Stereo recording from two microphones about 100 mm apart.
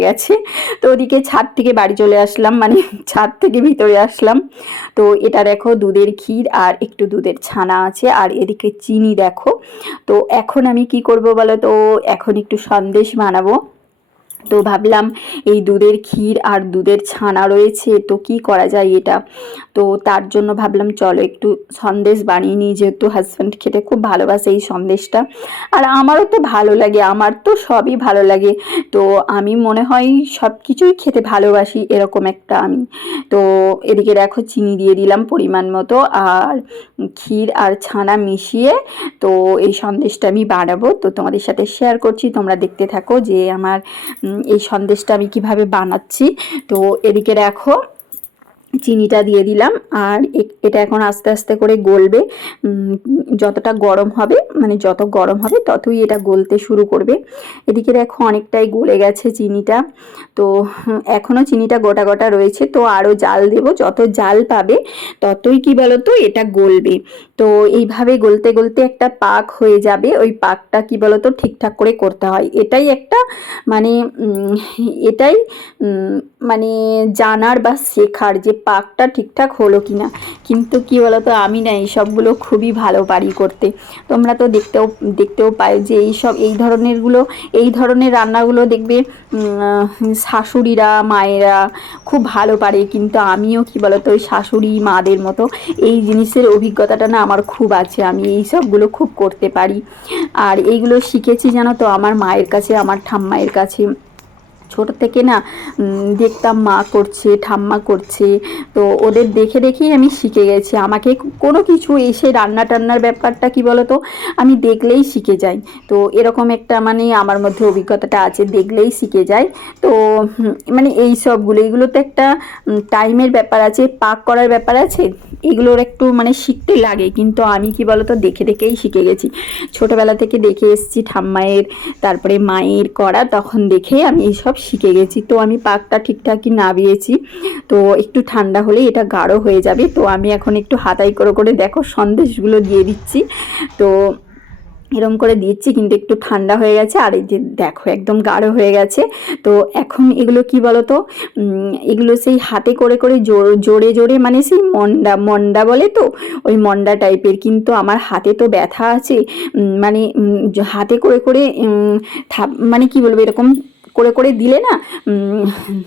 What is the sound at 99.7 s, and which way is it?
A woman's voice, 50° left (ahead or behind).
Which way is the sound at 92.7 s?
45° left (ahead or behind).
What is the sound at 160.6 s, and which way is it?
Speech, 40° left (ahead or behind).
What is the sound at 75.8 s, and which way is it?
Speech, 35° left (ahead or behind).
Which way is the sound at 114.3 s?
40° left (ahead or behind).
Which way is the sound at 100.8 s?
35° left (ahead or behind).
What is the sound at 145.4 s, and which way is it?
A woman's voice, 25° left (ahead or behind).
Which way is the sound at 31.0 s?
30° left (ahead or behind).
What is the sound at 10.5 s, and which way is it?
Speech, 25° left (ahead or behind).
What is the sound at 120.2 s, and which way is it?
Speech, 15° left (ahead or behind).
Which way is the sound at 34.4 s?
20° left (ahead or behind).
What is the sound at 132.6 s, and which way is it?
A woman's voice, 45° left (ahead or behind).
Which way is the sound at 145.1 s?
10° left (ahead or behind).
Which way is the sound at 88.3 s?
35° left (ahead or behind).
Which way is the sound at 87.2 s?
50° left (ahead or behind).